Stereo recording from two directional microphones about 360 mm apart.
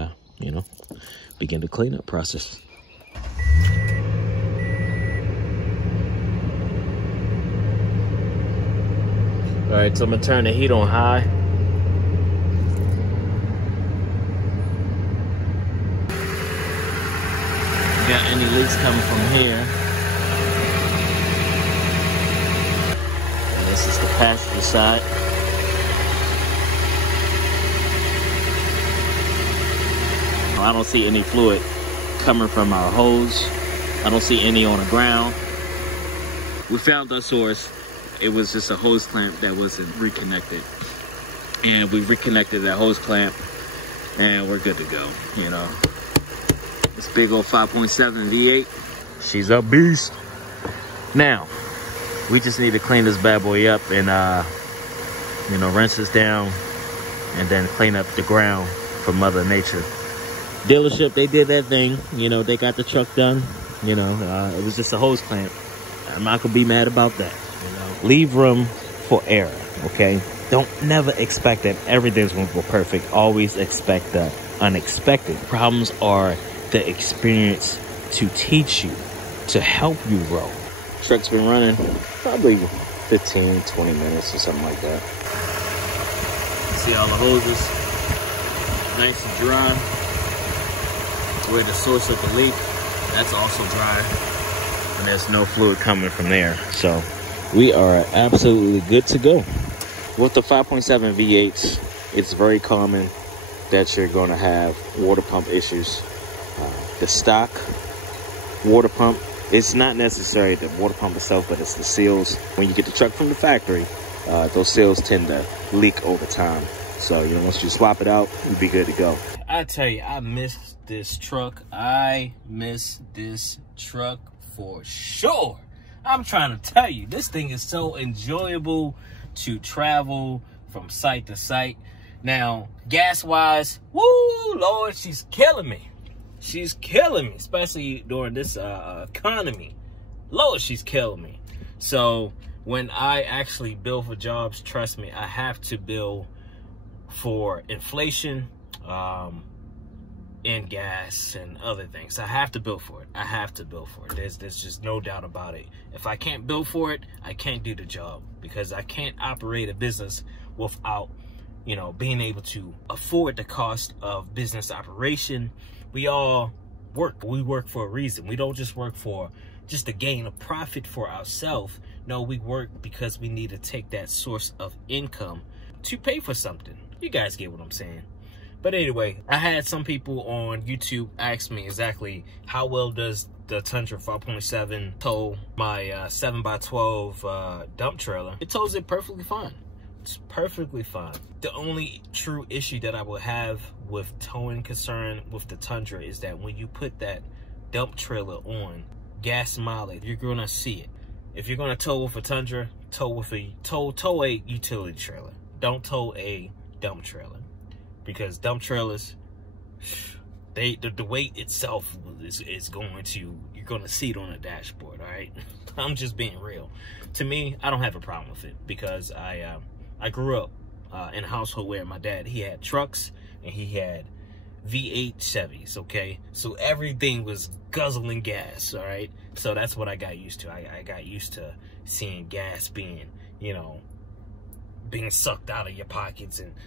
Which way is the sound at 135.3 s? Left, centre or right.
Centre.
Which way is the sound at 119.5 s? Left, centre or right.
Centre.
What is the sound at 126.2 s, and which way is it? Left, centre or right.
Speech, centre.